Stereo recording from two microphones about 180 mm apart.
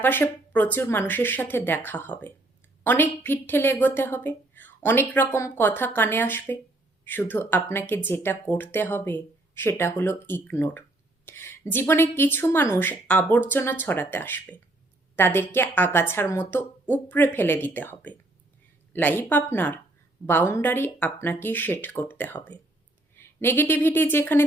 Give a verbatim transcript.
পাশে প্রচুর মানুষের সাথে দেখা হবে, অনেক ভিড় ঠেলে এগোতে হবে, অনেক রকম কথা কানে আসবে। শুধু আপনাকে যেটা করতে হবে সেটা হলো ইগনোর। জীবনে কিছু মানুষ আবর্জনা ছড়াতে আসবে, তাদেরকে আগাছার মতো উপড়ে ফেলে দিতে হবে। লাইফ আপনার, বাউন্ডারি আপনাকেই সেট করতে হবে। নেগেটিভিটি যেখানে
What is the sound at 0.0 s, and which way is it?
A woman's voice, 10° left (ahead or behind).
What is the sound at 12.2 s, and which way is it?
A woman's voice, 10° left (ahead or behind).